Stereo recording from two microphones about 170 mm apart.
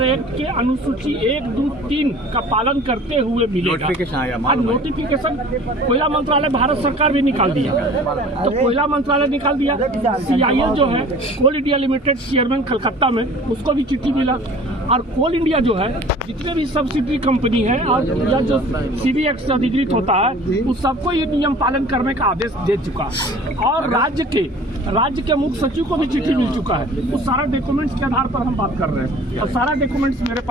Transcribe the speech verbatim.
के अनुसूची एक दो तीन का पालन करते हुए मिलेगा। नोटिफिकेशन नोटिफिकेशन कोयला मंत्रालय भारत सरकार भी निकाल दिया, तो कोयला मंत्रालय निकाल दिया। सीआईएल जो है कोल इंडिया लिमिटेड चेयरमैन कलकत्ता में, उसको भी चिट्ठी मिला। और कोल इंडिया जो है जितने भी सब्सिडरी कंपनी है और या जो सीबीएक्स से अधिकृत होता है उस सबको ये नियम पालन करने का आदेश दे चुका। और राज्य के राज्य के मुख्य सचिव को भी चिट्ठी मिल चुका है। उस सारा डॉक्यूमेंट्स के आधार पर हम बात कर रहे हैं और सारा डॉक्यूमेंट्स मेरे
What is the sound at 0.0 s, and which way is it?
Speech, 35° right (ahead or behind).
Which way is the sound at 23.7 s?
20° right (ahead or behind).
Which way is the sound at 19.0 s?
35° right (ahead or behind).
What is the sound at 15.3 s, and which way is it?
Speech, 30° right (ahead or behind).